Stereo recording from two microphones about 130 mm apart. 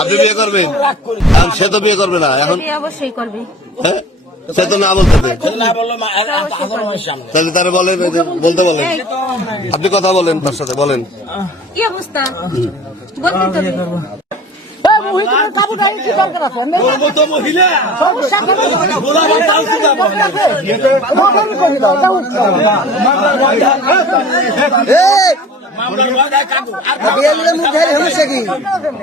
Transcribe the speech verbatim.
আপনি বিয়ে করবেন? সে তো বিয়ে করবে না এখন। অবশ্যই করবে। হ্যাঁ, সে তো না বলতে তাহলে তারা বলেন, বলতে বলেন, আপনি কথা বলেন তার সাথে, বলেন কি অবস্থা বলতে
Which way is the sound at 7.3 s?
85° left.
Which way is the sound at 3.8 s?
65° left (ahead or behind).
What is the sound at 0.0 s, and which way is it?
A man's voice, 55° left (ahead or behind).